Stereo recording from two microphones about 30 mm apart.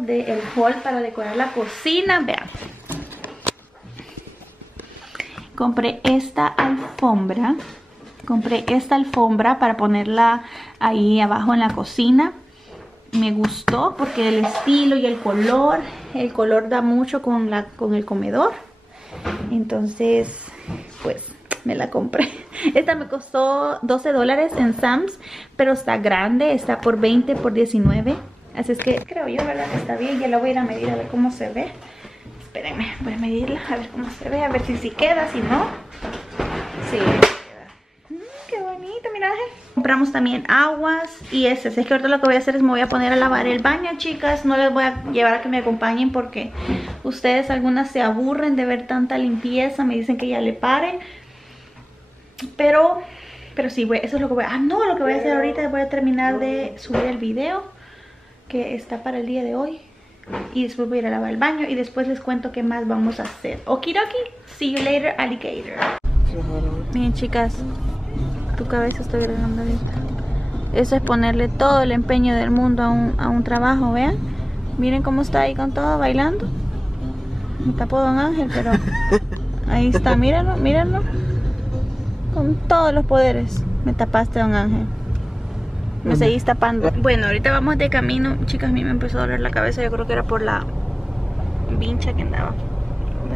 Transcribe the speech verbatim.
del haul para decorar la cocina. Vean, compré esta alfombra. Compré esta alfombra para ponerla ahí abajo en la cocina. Me gustó porque el estilo y el color, el color da mucho con, la, con el comedor. Entonces, pues me la compré. Esta me costó doce dólares en Sam's, pero está grande, está por veinte por diecinueve. Así es que creo yo, ¿verdad? Está bien. Ya la voy a ir a medir a ver cómo se ve. Espérenme, voy a medirla a ver cómo se ve, a ver si sí queda, si no. Sí. Qué bonito, mira. Compramos también aguas y ese. Es que ahorita lo que voy a hacer es me voy a poner a lavar el baño, chicas. No les voy a llevar a que me acompañen porque ustedes algunas se aburren de ver tanta limpieza. Me dicen que ya le paren. Pero, pero sí, voy, eso es lo que voy a... Ah, no, lo que voy a hacer ahorita es voy a terminar de subir el video que está para el día de hoy. Y después voy a ir a lavar el baño y después les cuento qué más vamos a hacer. Okidoki, see you later, alligator. Miren, chicas, tu cabeza estoy grabando ahorita. Eso es ponerle todo el empeño del mundo a un, a un trabajo, vean. Miren cómo está ahí con todo, bailando. Me tapó Don Ángel, pero ahí está, mírenlo, mírenlo. Con todos los poderes. Me tapaste, Don Ángel. Me seguís tapando. Bueno, ahorita vamos de camino. Chicas, a mí me empezó a doler la cabeza. Yo creo que era por la vincha que andaba.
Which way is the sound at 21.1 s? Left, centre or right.
Right.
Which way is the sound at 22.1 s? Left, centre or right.
Right.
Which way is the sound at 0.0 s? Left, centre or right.
Centre.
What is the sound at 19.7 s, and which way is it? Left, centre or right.
Speech, right.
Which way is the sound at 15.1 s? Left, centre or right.
Centre.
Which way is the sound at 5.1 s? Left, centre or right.
Centre.